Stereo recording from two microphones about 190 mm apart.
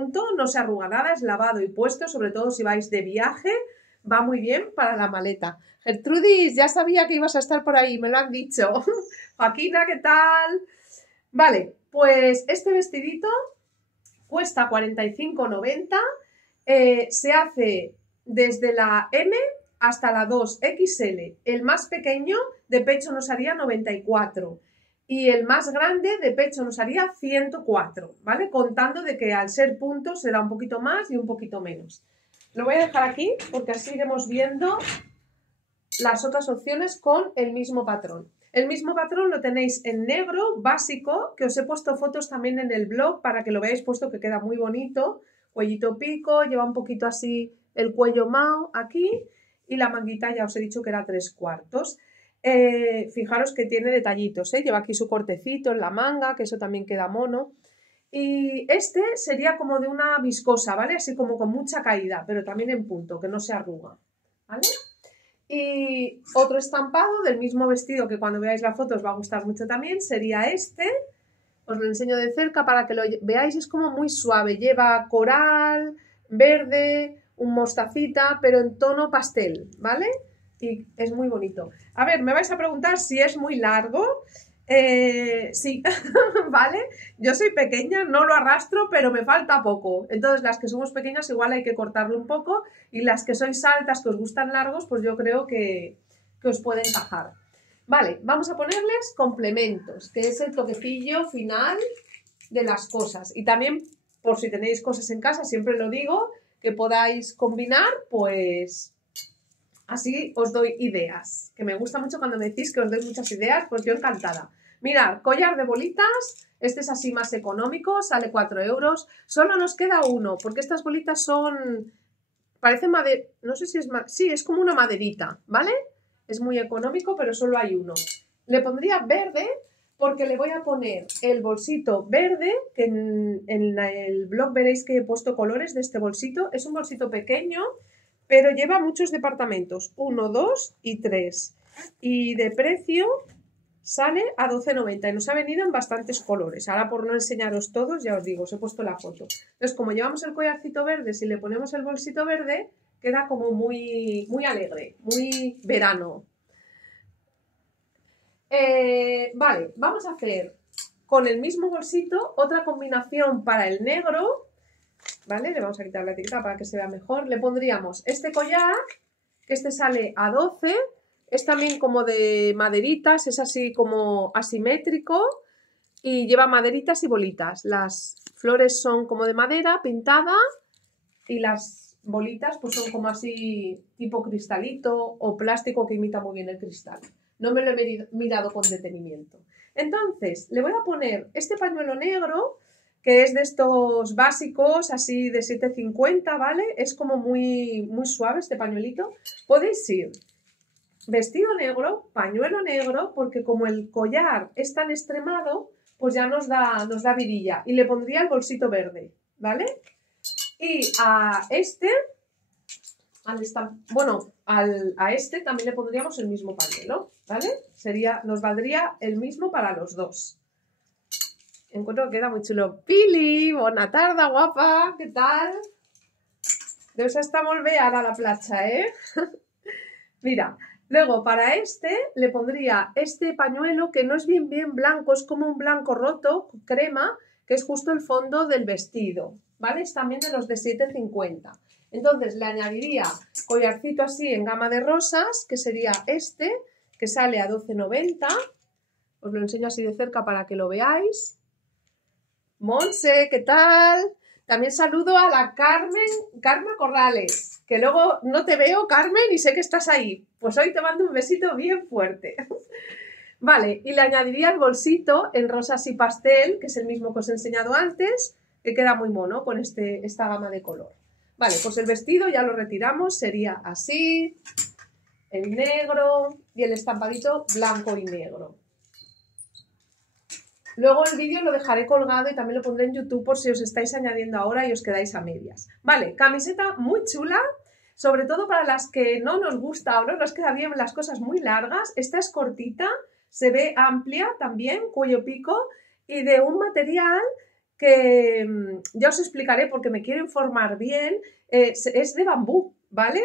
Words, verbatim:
No se arruga nada, es lavado y puesto, sobre todo si vais de viaje, va muy bien para la maleta. Gertrudis, ya sabía que ibas a estar por ahí, me lo han dicho. Joaquina, ¿qué tal? Vale, pues este vestidito cuesta cuarenta y cinco noventa, eh, se hace desde la eme hasta la dos equis ele. El más pequeño de pecho nos haría noventa y cuatro y el más grande de pecho nos haría ciento cuatro, ¿vale? Contando de que al ser puntos será un poquito más y un poquito menos. Lo voy a dejar aquí porque así iremos viendo las otras opciones con el mismo patrón. El mismo patrón lo tenéis en negro básico, que os he puesto fotos también en el blog para que lo veáis puesto, que queda muy bonito. Cuellito pico, lleva un poquito así el cuello mao aquí y la manguita ya os he dicho que era tres cuartos. Eh, fijaros que tiene detallitos, ¿eh? Lleva aquí su cortecito en la manga, que eso también queda mono. Y este sería como de una viscosa, ¿vale? Así como con mucha caída, pero también en punto, que no se arruga, ¿vale? Y otro estampado del mismo vestido, que cuando veáis la foto os va a gustar mucho también, sería este. Os lo enseño de cerca para que lo veáis, es como muy suave, lleva coral, verde, un mostacita, pero en tono pastel, ¿vale? Y es muy bonito. A ver, me vais a preguntar si es muy largo. Eh, sí, ¿vale? Yo soy pequeña, no lo arrastro, pero me falta poco. Entonces las que somos pequeñas igual hay que cortarlo un poco y las que sois altas, que os gustan largos, pues yo creo que, que os puede encajar. Vale, vamos a ponerles complementos, que es el toquecillo final de las cosas. Y también, por si tenéis cosas en casa, siempre lo digo, que podáis combinar, pues así os doy ideas. Que me gusta mucho cuando me decís que os doy muchas ideas, pues yo encantada. Mirad, collar de bolitas, este es así más económico, sale cuatro euros. Solo nos queda uno, porque estas bolitas son, parece madera, no sé si es, sí, es como una maderita, ¿vale? Es muy económico, pero solo hay uno. Le pondría verde, porque le voy a poner el bolsito verde, que en, en el blog veréis que he puesto colores de este bolsito. Es un bolsito pequeño, pero lleva muchos departamentos, uno, dos y tres. Y de precio sale a doce noventa y nos ha venido en bastantes colores. Ahora, por no enseñaros todos, ya os digo, os he puesto la foto. Entonces, como llevamos el collarcito verde, si le ponemos el bolsito verde, queda como muy, muy alegre, muy verano. Eh, vale, vamos a hacer con el mismo bolsito otra combinación para el negro. Vale, le vamos a quitar la etiqueta para que se vea mejor. Le pondríamos este collar, que este sale a doce. Es también como de maderitas, es así como asimétrico. Y lleva maderitas y bolitas. Las flores son como de madera pintada y las bolitas pues son como así tipo cristalito o plástico que imita muy bien el cristal. No me lo he mirado con detenimiento. Entonces, le voy a poner este pañuelo negro, que es de estos básicos, así de siete cincuenta, ¿vale? Es como muy, muy suave este pañuelito. Podéis ir vestido negro, pañuelo negro, porque como el collar es tan extremado, pues ya nos da, nos da vidilla. Y le pondría el bolsito verde, ¿vale? Y a este, al bueno, al, a este también le pondríamos el mismo pañuelo, ¿vale? Sería, nos valdría el mismo para los dos. Encuentro que queda muy chulo. Pili, buena tarde, guapa, què tal? Deus estar molt bé ara a la platja, ¿eh? Mira, luego para este le pondría este pañuelo que no es bien bien blanco, es como un blanco roto, crema, que es justo el fondo del vestido, ¿vale? Es también de los de siete cincuenta. Entonces le añadiría collarcito así en gama de rosas, que sería este, que sale a doce noventa. Os lo enseño así de cerca para que lo veáis. Monse, ¿qué tal? También saludo a la Carmen, Carmen Corrales, que luego no te veo, Carmen, y sé que estás ahí. Pues hoy te mando un besito bien fuerte. Vale, y le añadiría el bolsito en rosas y pastel, que es el mismo que os he enseñado antes, que queda muy mono con este, esta gama de color. Vale, pues el vestido ya lo retiramos, sería así, el negro y el estampadito blanco y negro. Luego el vídeo lo dejaré colgado y también lo pondré en YouTube por si os estáis añadiendo ahora y os quedáis a medias. Vale, camiseta muy chula, sobre todo para las que no nos gusta o no nos queda bien las cosas muy largas. Esta es cortita, se ve amplia también, cuello pico y de un material que ya os explicaré porque me quiero informar bien, eh, es de bambú, ¿vale?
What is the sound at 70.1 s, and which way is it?
Speech, 10° left (ahead or behind).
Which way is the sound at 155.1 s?
15° left (ahead or behind).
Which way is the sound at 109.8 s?
15° left (ahead or behind).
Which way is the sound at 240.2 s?
20° left (ahead or behind).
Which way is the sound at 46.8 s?
15° left (ahead or behind).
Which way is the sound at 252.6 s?
20° left (ahead or behind).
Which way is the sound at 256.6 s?
20° left (ahead or behind).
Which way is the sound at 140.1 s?
15° left (ahead or behind).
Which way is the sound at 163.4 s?
15° left (ahead or behind).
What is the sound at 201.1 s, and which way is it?
Speech, 15° left (ahead or behind).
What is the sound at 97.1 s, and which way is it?
Speech, 20° left (ahead or behind).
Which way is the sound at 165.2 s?
15° left (ahead or behind).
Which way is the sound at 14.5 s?
10° left (ahead or behind).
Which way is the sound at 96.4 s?
20° left (ahead or behind).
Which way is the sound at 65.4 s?
20° left (ahead or behind).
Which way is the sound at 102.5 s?
25° left (ahead or behind).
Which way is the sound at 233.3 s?
15° left (ahead or behind).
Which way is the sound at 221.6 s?
20° left (ahead or behind).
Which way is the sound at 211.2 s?
15° left (ahead or behind).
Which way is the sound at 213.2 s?
20° left (ahead or behind).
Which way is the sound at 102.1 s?
20° left (ahead or behind).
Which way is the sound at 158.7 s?
25° left (ahead or behind).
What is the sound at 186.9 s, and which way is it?
Speech, 20° left (ahead or behind).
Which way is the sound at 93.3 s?
15° left (ahead or behind).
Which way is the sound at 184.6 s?
15° left (ahead or behind).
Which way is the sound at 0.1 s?
10° left (ahead or behind).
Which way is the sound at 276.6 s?
25° left (ahead or behind).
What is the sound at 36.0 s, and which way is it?
Speech, 20° left (ahead or behind).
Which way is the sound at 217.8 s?
20° left (ahead or behind).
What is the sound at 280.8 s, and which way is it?
Speech, 20° left (ahead or behind).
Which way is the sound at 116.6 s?
15° left (ahead or behind).